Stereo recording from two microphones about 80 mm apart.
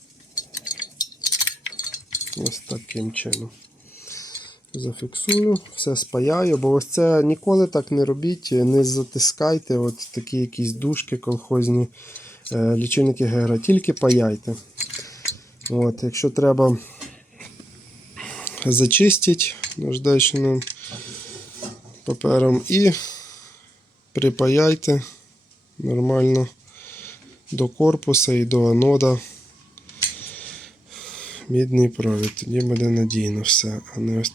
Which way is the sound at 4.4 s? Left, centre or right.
Left.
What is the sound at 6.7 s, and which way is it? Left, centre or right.
Speech, left.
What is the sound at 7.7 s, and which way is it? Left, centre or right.
Speech, left.